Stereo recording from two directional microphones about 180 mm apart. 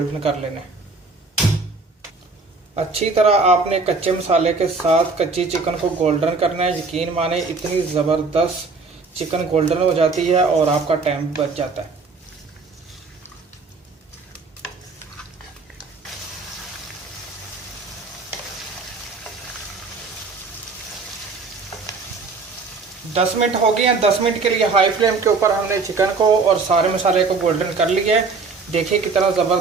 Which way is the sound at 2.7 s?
35° right (ahead or behind).